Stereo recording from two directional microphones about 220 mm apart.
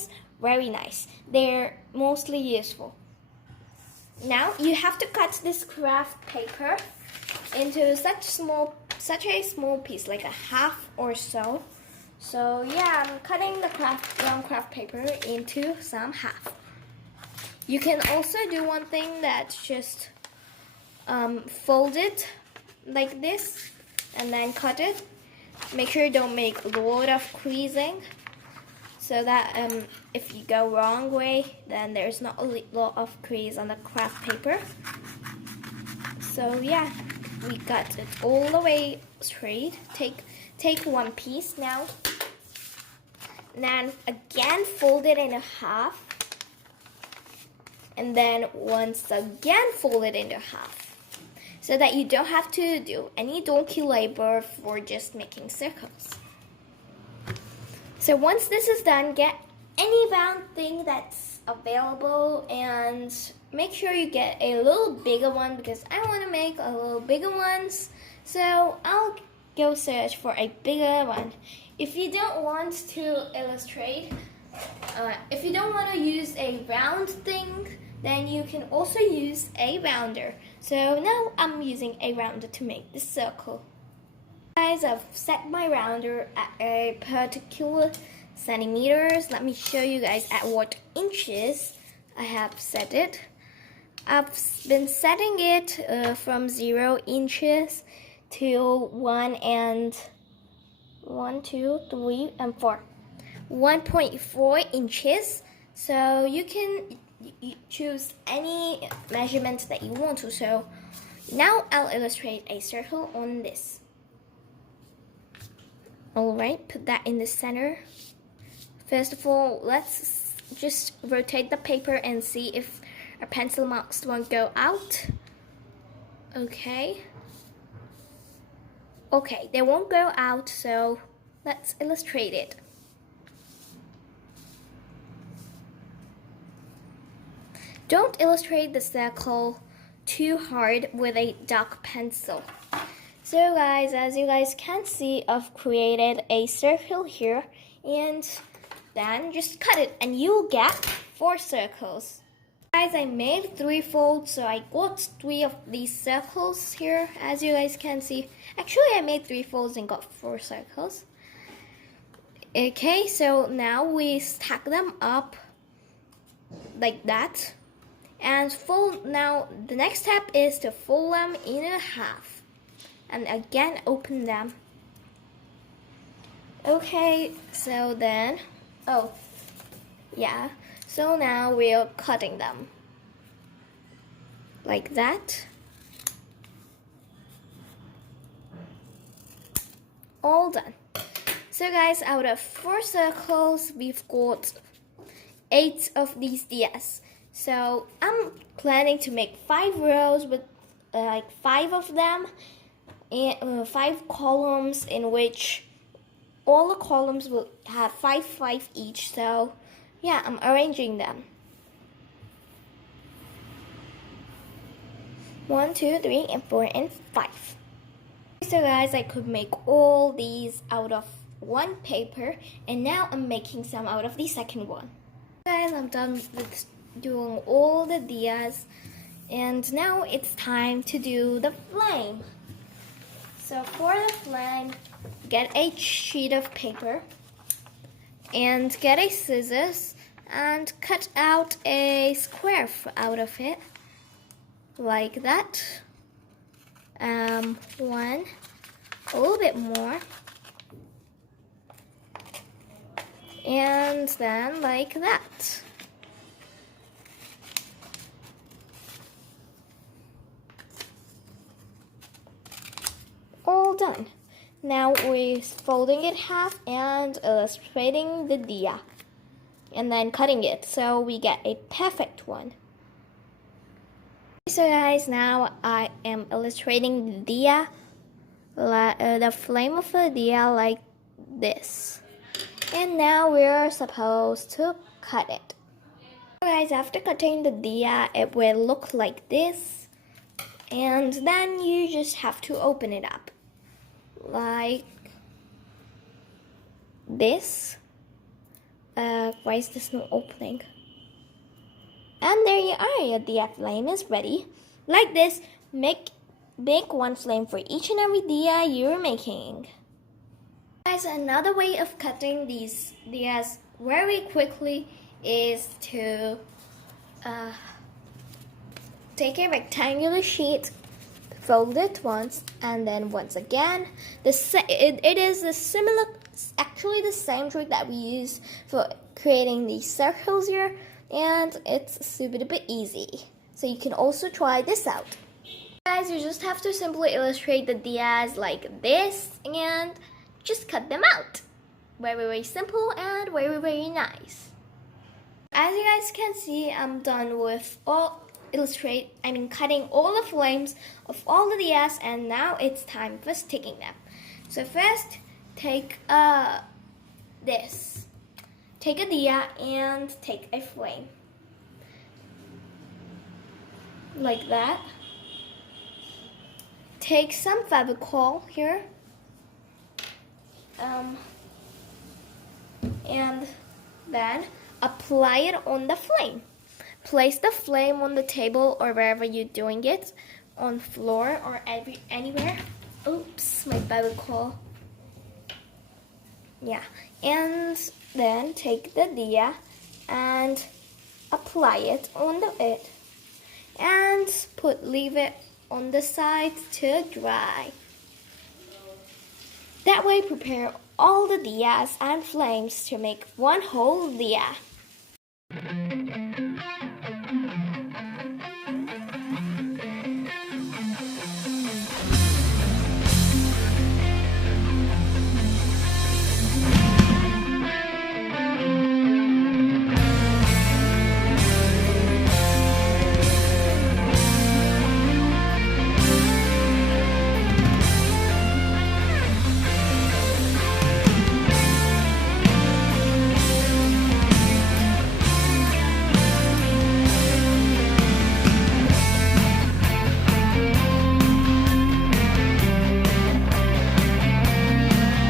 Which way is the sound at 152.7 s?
45° left (ahead or behind).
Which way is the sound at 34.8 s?
5° left (ahead or behind).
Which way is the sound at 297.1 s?
30° left (ahead or behind).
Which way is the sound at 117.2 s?
45° left (ahead or behind).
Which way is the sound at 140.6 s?
45° left (ahead or behind).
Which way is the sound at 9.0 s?
35° left (ahead or behind).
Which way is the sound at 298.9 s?
30° left (ahead or behind).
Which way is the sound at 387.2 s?
40° left (ahead or behind).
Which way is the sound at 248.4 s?
5° left (ahead or behind).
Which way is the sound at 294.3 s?
40° left (ahead or behind).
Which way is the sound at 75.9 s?
10° right (ahead or behind).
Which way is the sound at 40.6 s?
45° left (ahead or behind).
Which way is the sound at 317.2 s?
Centre (ahead or behind).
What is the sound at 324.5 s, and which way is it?
A woman's voice, 30° right (ahead or behind).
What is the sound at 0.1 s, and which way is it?
A woman's voice, 30° left (ahead or behind).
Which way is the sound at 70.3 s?
30° left (ahead or behind).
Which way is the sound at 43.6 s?
45° left (ahead or behind).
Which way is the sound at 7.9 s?
45° left (ahead or behind).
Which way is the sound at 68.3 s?
35° left (ahead or behind).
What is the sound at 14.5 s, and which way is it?
Speech, 45° left (ahead or behind).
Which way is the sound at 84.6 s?
35° left (ahead or behind).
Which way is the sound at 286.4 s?
40° left (ahead or behind).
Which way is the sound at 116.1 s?
45° left (ahead or behind).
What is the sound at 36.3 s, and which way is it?
A woman's voice, 45° left (ahead or behind).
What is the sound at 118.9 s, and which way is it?
A woman's voice, 45° left (ahead or behind).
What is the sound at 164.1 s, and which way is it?
A woman's voice, 40° left (ahead or behind).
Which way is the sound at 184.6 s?
45° left (ahead or behind).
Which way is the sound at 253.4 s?
45° left (ahead or behind).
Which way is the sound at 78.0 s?
50° left (ahead or behind).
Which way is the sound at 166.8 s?
45° left (ahead or behind).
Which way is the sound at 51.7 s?
40° left (ahead or behind).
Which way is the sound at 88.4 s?
45° left (ahead or behind).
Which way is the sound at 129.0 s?
45° left (ahead or behind).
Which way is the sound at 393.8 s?
40° left (ahead or behind).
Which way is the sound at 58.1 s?
40° left (ahead or behind).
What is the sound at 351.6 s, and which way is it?
A woman's voice, 35° left (ahead or behind).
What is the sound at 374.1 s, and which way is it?
A woman's voice, 45° left (ahead or behind).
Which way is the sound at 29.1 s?
45° left (ahead or behind).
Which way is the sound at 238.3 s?
40° left (ahead or behind).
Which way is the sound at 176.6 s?
45° left (ahead or behind).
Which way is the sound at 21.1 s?
40° left (ahead or behind).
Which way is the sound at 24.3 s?
45° left (ahead or behind).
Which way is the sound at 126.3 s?
45° left (ahead or behind).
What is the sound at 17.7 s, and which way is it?
Speech, 45° left (ahead or behind).